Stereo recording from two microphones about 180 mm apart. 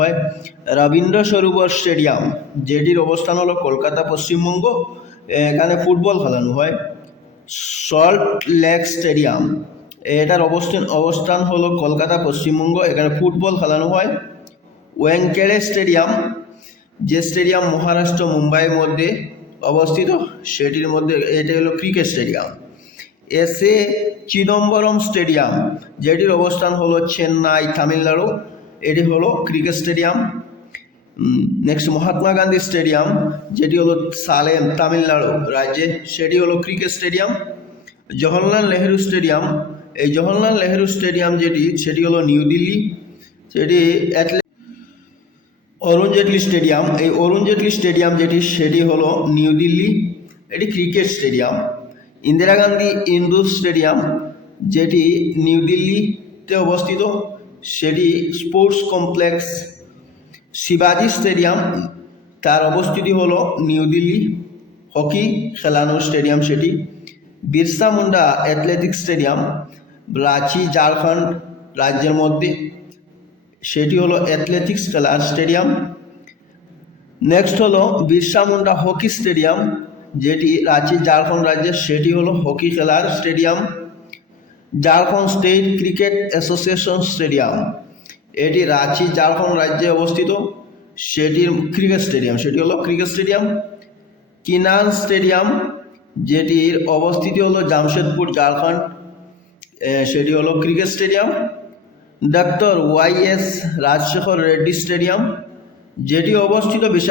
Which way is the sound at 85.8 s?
50° left (ahead or behind).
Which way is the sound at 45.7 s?
45° left (ahead or behind).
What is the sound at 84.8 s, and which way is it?
A man's voice, 45° left (ahead or behind).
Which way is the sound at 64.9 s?
45° left (ahead or behind).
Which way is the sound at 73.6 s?
45° left (ahead or behind).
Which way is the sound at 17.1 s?
50° left (ahead or behind).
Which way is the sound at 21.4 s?
50° left (ahead or behind).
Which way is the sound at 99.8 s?
50° left (ahead or behind).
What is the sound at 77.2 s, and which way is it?
A man's voice, 45° left (ahead or behind).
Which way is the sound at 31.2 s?
50° left (ahead or behind).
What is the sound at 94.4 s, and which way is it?
A man's voice, 55° left (ahead or behind).